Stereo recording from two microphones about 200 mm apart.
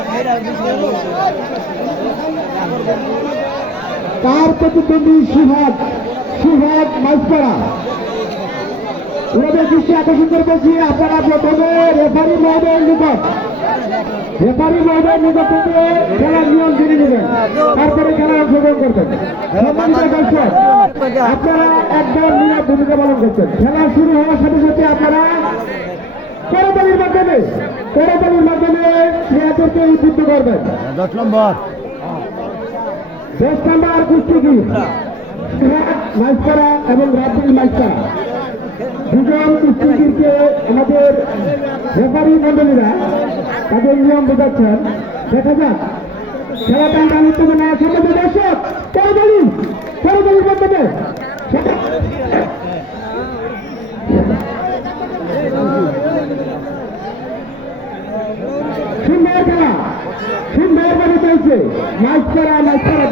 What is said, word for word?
তার প্রতিদ্বন্দ্বী সুহাগ সুহাগ মাঝপাড়া। ওদের দৃষ্টি আকর্ষণ করে বলছি, আপনারা প্রথমে রেফারি মহোদয়ের নিকট রেফারি মহোদয়ের নিকট থেকে খেলার নিয়ম জেনে নেবেন, তারপরে খেলা অংশগ্রহণ করবেন। আপনারা একদম নিরাপদ ভূমিকা পালন করছেন। খেলা শুরু হওয়ার সাথে সাথে আপনারা করতালির মাধ্যমে করতালির মাধ্যমে ক্রীড়াদেরকে উদ্বুদ্ধ করবেন। দশ নম্বর দশ নম্বর কুস্তিগির মাইজপাড়া এবং রাজশাহী মাইজপাড়া দুজন কুস্তিগিরকে আমাদের রেফারি মন্ডলীরা তাদের নিয়ম বোঝাচ্ছেন। দেখা যাক খেলাটা গান উত্তেজনা সম্বন্ধে দর্শক করতালি করতালির মাধ্যমে সুন্দর খেলা সুন্দরভাবে চলছে মাইজপাড়া মাইজপাড়া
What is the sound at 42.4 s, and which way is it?
A man's voice, 65° left (ahead or behind).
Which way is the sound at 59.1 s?
70° left (ahead or behind).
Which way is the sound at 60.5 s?
70° left (ahead or behind).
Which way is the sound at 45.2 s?
65° left (ahead or behind).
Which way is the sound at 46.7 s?
60° left (ahead or behind).